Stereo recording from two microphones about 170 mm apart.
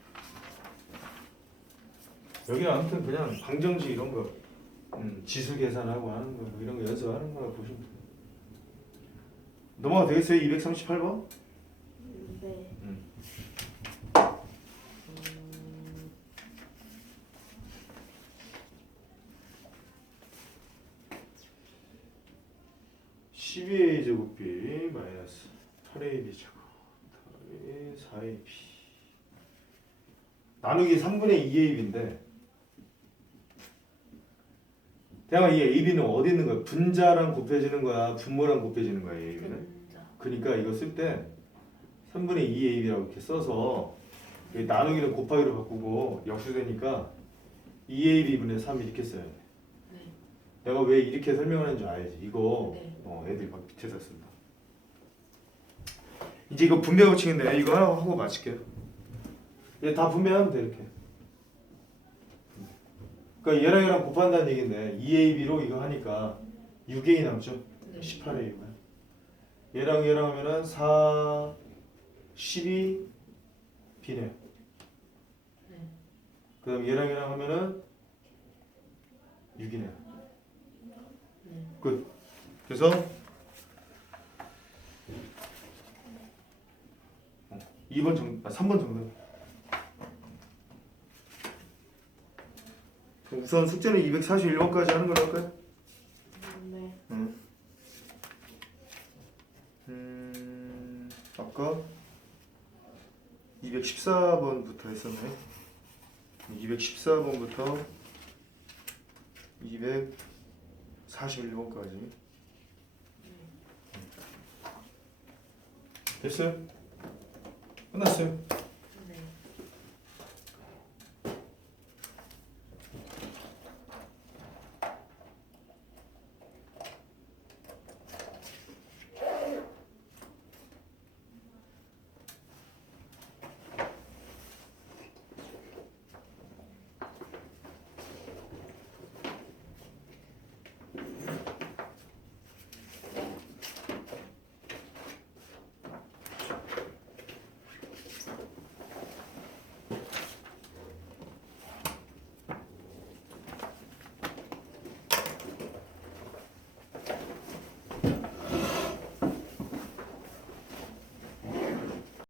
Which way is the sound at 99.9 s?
15° right (ahead or behind).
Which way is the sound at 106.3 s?
10° right (ahead or behind).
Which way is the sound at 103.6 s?
15° right (ahead or behind).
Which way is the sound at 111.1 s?
20° right (ahead or behind).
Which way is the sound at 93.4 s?
20° right (ahead or behind).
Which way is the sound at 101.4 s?
15° right (ahead or behind).